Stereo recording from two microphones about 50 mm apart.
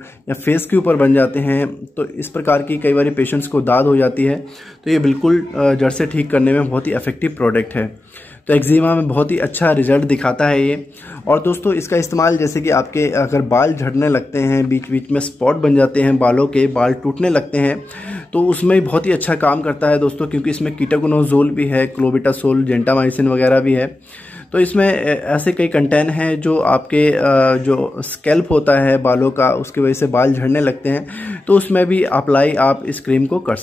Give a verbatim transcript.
या फेस के ऊपर बन जाते हैं, तो इस प्रकार की कई बार पेशेंट्स को दाद हो जाती है, तो ये बिल्कुल जड़ से ठीक करने में बहुत ही इफेक्टिव प्रोडक्ट है। तो एक्जिमा में बहुत ही अच्छा रिजल्ट दिखाता है ये। और दोस्तों इसका इस्तेमाल जैसे कि आपके अगर बाल झड़ने लगते हैं, बीच बीच में स्पॉट बन जाते हैं, बालों के बाल टूटने लगते हैं, तो उसमें बहुत ही अच्छा काम करता है दोस्तों, क्योंकि इसमें कीटाकोनाजोल भी है, क्लोबेटासोल, जेंटामाइसिन वगैरह भी है। तो इसमें ऐसे कई कंटेंट हैं जो आपके जो स्कैल्प होता है बालों का, उसकी वजह से बाल झड़ने लगते हैं, तो उसमें भी अप्लाई आप इस क्रीम को कर सकते हैं।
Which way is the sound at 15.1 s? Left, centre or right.
Left.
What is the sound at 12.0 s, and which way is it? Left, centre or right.
Speech, left.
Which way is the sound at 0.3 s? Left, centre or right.
Left.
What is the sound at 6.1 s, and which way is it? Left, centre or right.
A man's voice, left.